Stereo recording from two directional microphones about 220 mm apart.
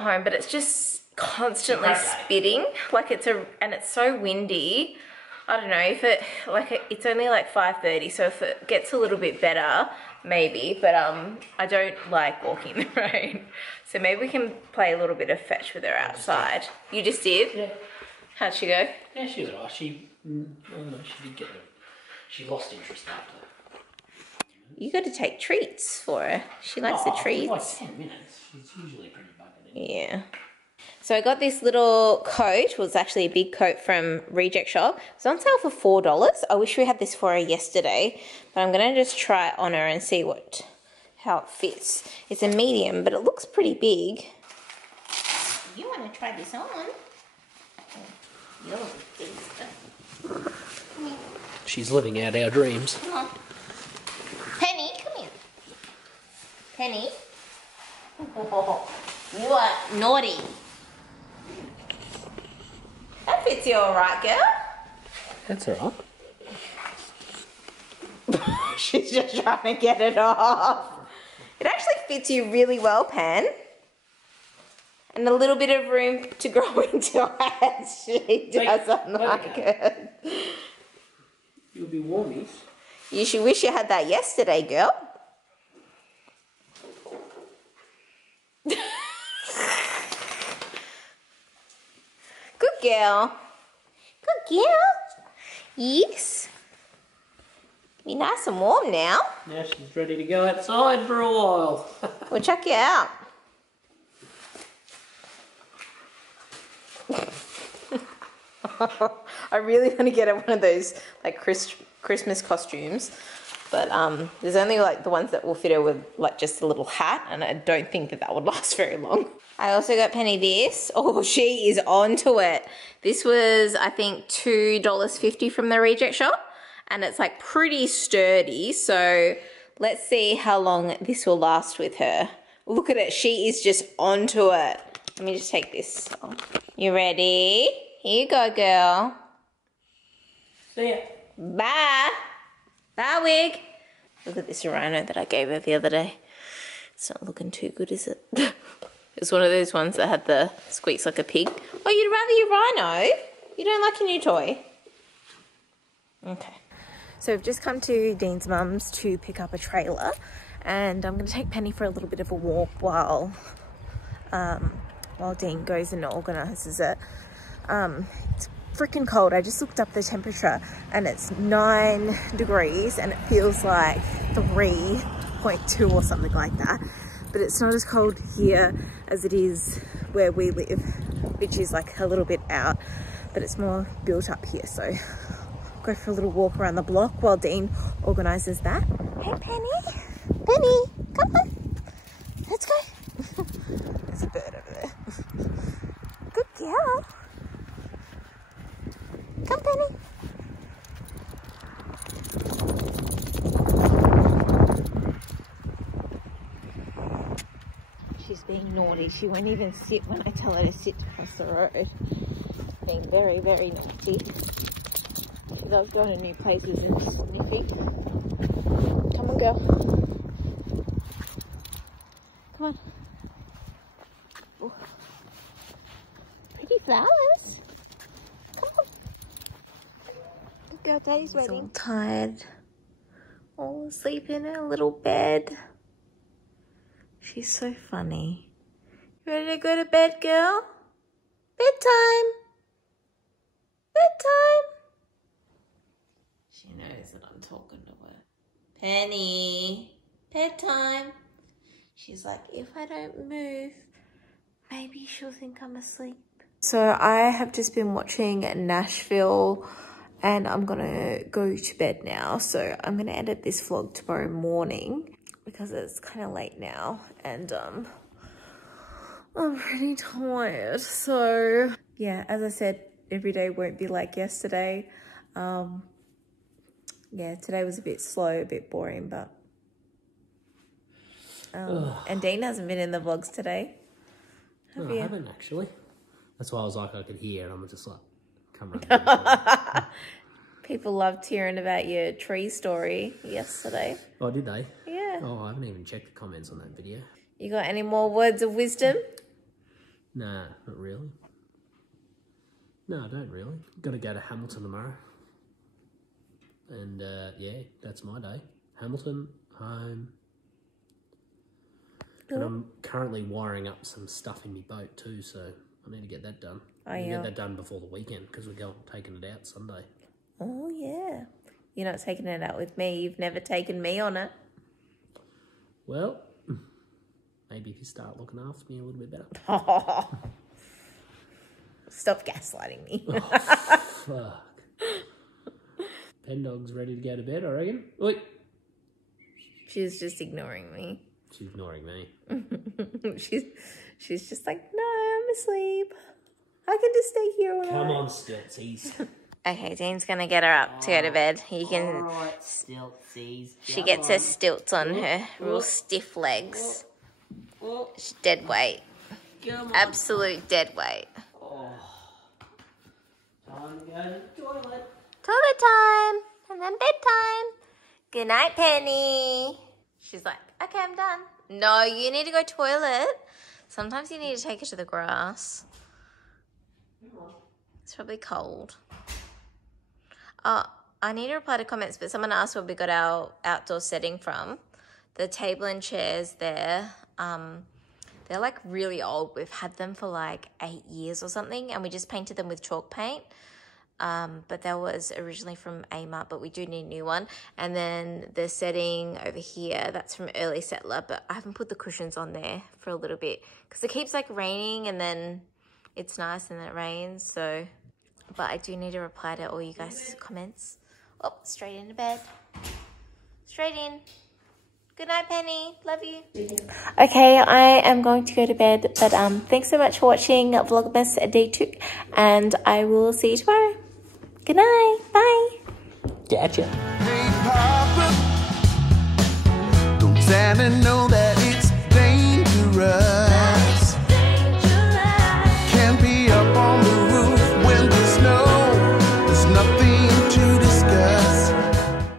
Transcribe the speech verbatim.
home, but it's just constantly spitting. Like it's a, and it's so windy. I don't know if it, like it, it's only like five thirty, so if it gets a little bit better, maybe, but um, I don't like walking in the rain. So maybe we can play a little bit of fetch with her outside. You just did? Yeah. How'd she go? Yeah, she was alright. She, mm, I don't know, she did get it. She lost interest after. You got to take treats for her. She likes oh, the treats. Like ten minutes. She's usually pretty buggered in. Yeah. So I got this little coat. It was actually a big coat from Reject Shop. It's on sale for four dollars. I wish we had this for her yesterday, but I'm going to just try it on her and see what, how it fits. It's a medium, but it looks pretty big. You want to try this on? She's living out our dreams. Come on. Penny, come here. Penny. Oh, you are naughty. That fits you alright, girl. That's alright. She's just trying to get it off. It actually fits you really well, Pan. And a little bit of room to grow into as she doesn't like it. You'll be warmies. You should wish you had that yesterday, girl. Good girl. Good girl. Yes. Be nice and warm now. Now she's ready to go outside for a while. We'll chuck you out. I really want to get her one of those like Chris, Christmas costumes, but um, there's only like the ones that will fit her with like just a little hat, and I don't think that that would last very long. I also got Penny this. Oh, she is onto it. This was, I think, two dollars fifty from the Reject Shop, and it's like pretty sturdy, so let's see how long this will last with her. Look at it. She is just onto it. Let me just take this off. You ready? Here you go, girl. See ya. Bye. Bye, wig. Look at this rhino that I gave her the other day. It's not looking too good, is it? It's one of those ones that had the squeaks like a pig. Oh, you'd rather your rhino? You don't like your new toy? Okay. So we've just come to Dean's mum's to pick up a trailer, and I'm going to take Penny for a little bit of a walk while um, while Dean goes and organises it. Um, it's freaking cold. I just looked up the temperature and it's nine degrees and it feels like three point two or something like that. But it's not as cold here as it is where we live, which is like a little bit out, but it's more built up here. So I'll go for a little walk around the block while Dean organises that. Hey, Penny. Penny, come on. Let's go. There's a bird over there. Good girl. Come, Penny. She's being naughty. She won't even sit when I tell her to sit to cross the road. Being very, very naughty. She loves going to new places and sniffing. Come on, girl. Come on. Ooh. Pretty flowers. Girl, Daddy's waiting. All tired. All asleep in her little bed. She's so funny. You ready to go to bed, girl? Bedtime. Bedtime. She knows that I'm talking to her. Penny, bedtime. She's like, if I don't move, maybe she'll think I'm asleep. So I have just been watching Nashville and I'm gonna go to bed now. So I'm gonna edit this vlog tomorrow morning because it's kind of late now and um, I'm pretty tired. So yeah, as I said, every day won't be like yesterday. Um, yeah, today was a bit slow, a bit boring, but um, and Dean hasn't been in the vlogs today. Have no, you? I haven't actually. That's why I was like, I could hear, and I'm just like, come on. People loved hearing about your tree story yesterday. Oh, did they? Yeah. Oh, I haven't even checked the comments on that video. You got any more words of wisdom? Nah, not really. No, I don't really. Got to go to Hamilton tomorrow. And, uh, yeah, that's my day. Hamilton, home. Cool. And I'm currently wiring up some stuff in my boat too, so I need to get that done. Oh, yeah. Get that done before the weekend because we're going taking it out Sunday. Oh, yeah. You're not taking it out with me. You've never taken me on it. Well, maybe if you start looking after me a little bit better. Oh. Stop gaslighting me. Oh, fuck. Pen Dog's ready to go to bed, I reckon. Oi. She's just ignoring me. She's ignoring me. she's she's just like, no, I'm asleep. I can just stay here all night. Come on, Stiltsies. Okay, Dean's gonna get her up oh, to go to bed. You can. All right, Stiltsies. She gets on. her stilts on oh, her oh, real stiff legs. Oh, oh. She's dead weight. Absolute dead weight. Oh. Time to go to the toilet. Toilet time, and then bedtime. Good night, Penny. She's like, okay, I'm done. No, you need to go toilet. Sometimes you need to take her to the grass. It's probably cold. Oh, I need to reply to comments, but someone asked where we got our outdoor setting from. The table and chairs there, um, they're like really old. We've had them for like eight years or something, and we just painted them with chalk paint. Um, but that was originally from Amart, but we do need a new one. And then the setting over here, that's from Early Settler, but I haven't put the cushions on there for a little bit because it keeps like raining and then it's nice and then it rains. So, but I do need to reply to all you guys' comments. Oh, straight into bed. Straight in. Good night, Penny. Love you. Okay, I am going to go to bed, but um, thanks so much for watching Vlogmas Day two, and I will see you tomorrow. Good night. Bye. Gotcha. Hey, Papa, don't Santa know that it's dangerous? dangerous. Can't be up on the roof when there's snow. There's nothing to discuss.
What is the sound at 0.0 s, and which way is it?
A woman's voice, centre (ahead or behind).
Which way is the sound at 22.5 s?
Centre (ahead or behind).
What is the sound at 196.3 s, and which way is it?
Horse, 10° left (ahead or behind).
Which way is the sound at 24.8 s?
Centre (ahead or behind).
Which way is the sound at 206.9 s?
30° right (ahead or behind).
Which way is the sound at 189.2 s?
10° left (ahead or behind).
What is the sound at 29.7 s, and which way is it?
A woman's voice, centre (ahead or behind).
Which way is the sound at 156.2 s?
Centre (ahead or behind).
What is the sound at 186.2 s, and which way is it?
Speech, 10° right (ahead or behind).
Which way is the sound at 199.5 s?
15° left (ahead or behind).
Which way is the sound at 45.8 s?
Centre (ahead or behind).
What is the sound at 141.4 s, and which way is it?
Speech, centre (ahead or behind).